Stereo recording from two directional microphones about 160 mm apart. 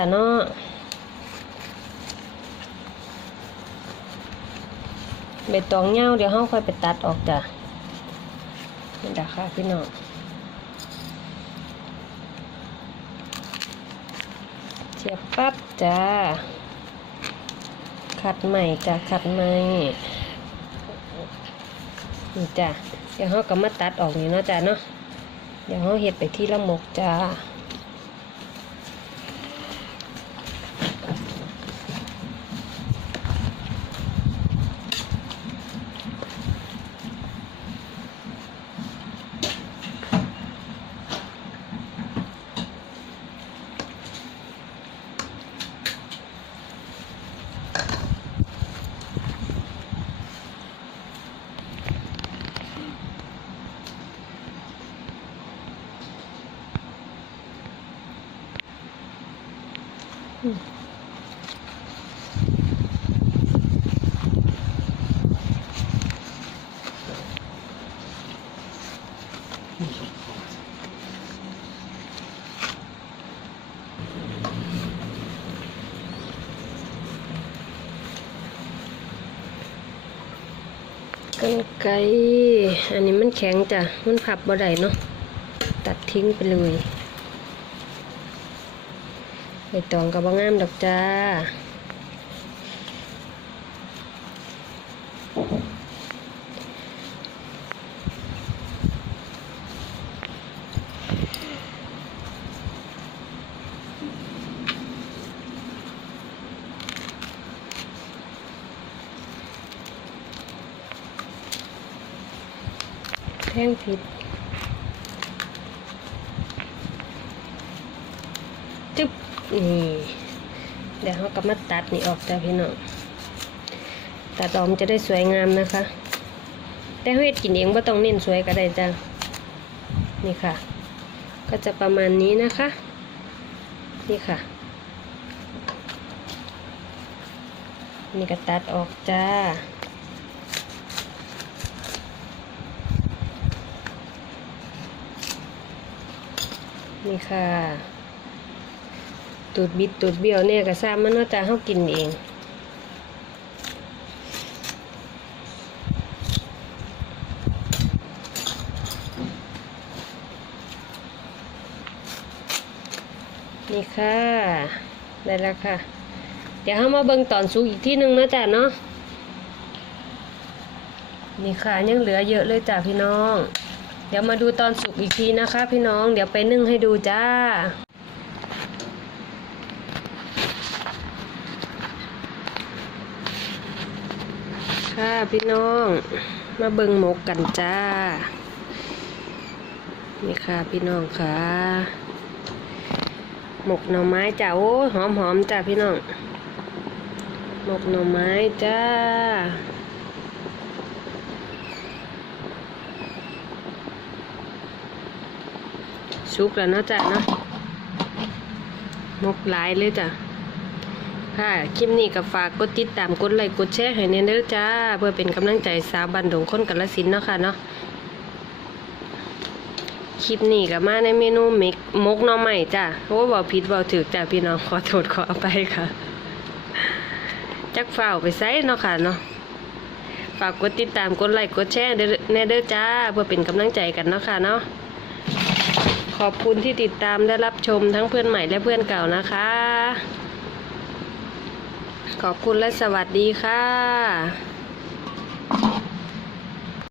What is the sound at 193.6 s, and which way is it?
Speech, 20° left (ahead or behind).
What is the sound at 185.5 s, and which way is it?
Speech, 30° left (ahead or behind).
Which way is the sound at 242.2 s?
15° left (ahead or behind).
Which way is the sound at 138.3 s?
45° left (ahead or behind).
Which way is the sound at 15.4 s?
40° left (ahead or behind).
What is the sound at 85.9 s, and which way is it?
Speech, 45° left (ahead or behind).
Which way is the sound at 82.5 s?
55° left (ahead or behind).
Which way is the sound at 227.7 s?
15° left (ahead or behind).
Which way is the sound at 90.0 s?
45° left (ahead or behind).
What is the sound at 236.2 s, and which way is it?
Speech, 35° left (ahead or behind).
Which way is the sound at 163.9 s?
50° left (ahead or behind).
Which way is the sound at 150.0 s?
40° left (ahead or behind).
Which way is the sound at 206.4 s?
15° left (ahead or behind).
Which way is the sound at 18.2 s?
40° left (ahead or behind).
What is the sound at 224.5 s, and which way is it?
Speech, 20° left (ahead or behind).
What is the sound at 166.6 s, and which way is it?
A woman's voice, 45° left (ahead or behind).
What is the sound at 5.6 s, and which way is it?
Speech, 25° left (ahead or behind).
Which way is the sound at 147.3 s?
60° left (ahead or behind).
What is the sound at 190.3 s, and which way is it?
Speech, 30° left (ahead or behind).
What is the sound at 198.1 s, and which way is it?
Speech, 45° left (ahead or behind).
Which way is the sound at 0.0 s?
25° left (ahead or behind).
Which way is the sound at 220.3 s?
15° left (ahead or behind).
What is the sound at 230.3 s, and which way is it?
Speech, 10° left (ahead or behind).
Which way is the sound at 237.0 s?
20° left (ahead or behind).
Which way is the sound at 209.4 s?
20° left (ahead or behind).